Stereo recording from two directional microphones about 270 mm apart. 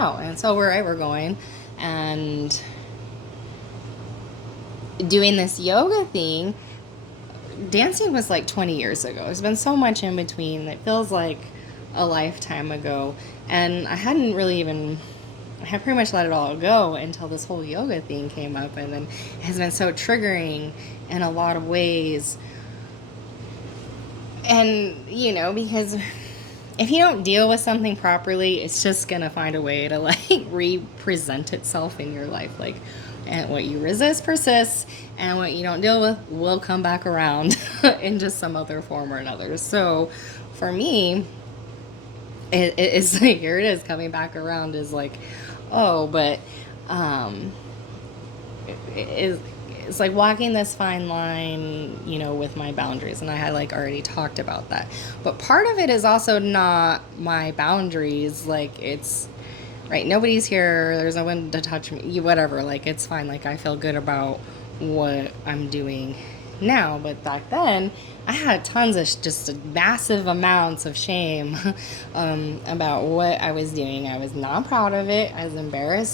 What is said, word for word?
And so we're right, we're going and doing this yoga thing. Dancing was like twenty years ago. There's been so much in between that feels like a lifetime ago. And I hadn't really even, I had pretty much let it all go until this whole yoga thing came up. And then it has been so triggering in a lot of ways. And, you know, because if you don't deal with something properly, it's just going to find a way to like re-present itself in your life. Like, and what you resist persists, and what you don't deal with will come back around in just some other form or another. So for me, it, it's like, here it is coming back around is like, oh, but um, it, it, it's like walking this fine line, you know, with my boundaries. And I had like already talked about that. But part of it is also not my boundaries. Like it's, right, nobody's here, there's no one to touch me, whatever, like, it's fine, like, I feel good about what I'm doing now, but back then, I had tons of, just massive amounts of shame um, about what I was doing. I was not proud of it, I was embarrassed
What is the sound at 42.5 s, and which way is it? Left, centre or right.
A woman's voice, left.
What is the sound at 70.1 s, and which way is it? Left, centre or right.
Speech, centre.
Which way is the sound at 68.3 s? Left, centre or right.
Left.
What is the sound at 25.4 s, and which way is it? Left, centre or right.
A woman's voice, centre.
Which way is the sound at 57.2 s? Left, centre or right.
Left.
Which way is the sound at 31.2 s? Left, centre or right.
Left.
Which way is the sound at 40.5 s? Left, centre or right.
Left.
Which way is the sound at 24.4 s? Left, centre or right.
Left.